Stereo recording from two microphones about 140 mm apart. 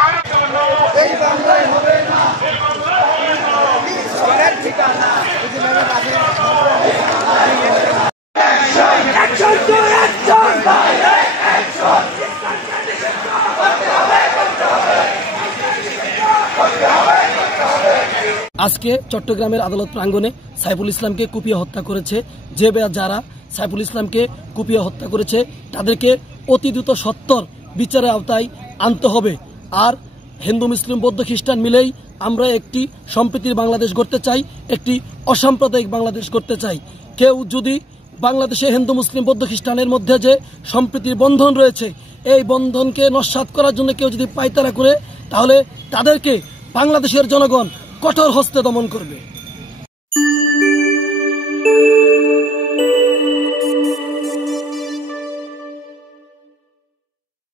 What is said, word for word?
এই বাংলায় হবে না, এই বাংলায় হবে না ঈশ্বরের ঠিকানা। Action to action, direct action, করতে হবে করতে হবে করতে হবে করতে হবে। আজকে চট্টগ্রামের আদালত প্রাঙ্গণে সাইফুল ইসলামকে কুপিয়ে হত্যা করেছে যে যারা সাইফুল ইসলামকে কুপিয়ে হত্যা করেছে তাদেরকে অতি দ্রুত সত্বর বিচারের আওতায় আনতে হবে। আর হিন্দু মুসলিম বৌদ্ধ খ্রিস্টান মিলেই আমরা একটি সম্প্রীতির বাংলাদেশ গড়তে চাই, একটি অসাম্প্রদায়িক বাংলাদেশ গড়তে চাই। কেউ যদি বাংলাদেশে হিন্দু মুসলিম বৌদ্ধ খ্রিস্টানের মধ্যে যে সম্প্রীতির বন্ধন রয়েছে এই বন্ধনকে নস্যাৎ করার জন্য কেউ যদি পায়তারা করে তাহলে তাদেরকে বাংলাদেশের জনগণ কঠোর হস্তে দমন করবে।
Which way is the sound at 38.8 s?
45° left (ahead or behind).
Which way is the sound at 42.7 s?
40° left (ahead or behind).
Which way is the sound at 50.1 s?
Centre (ahead or behind).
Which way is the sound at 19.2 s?
45° left (ahead or behind).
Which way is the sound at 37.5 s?
45° left (ahead or behind).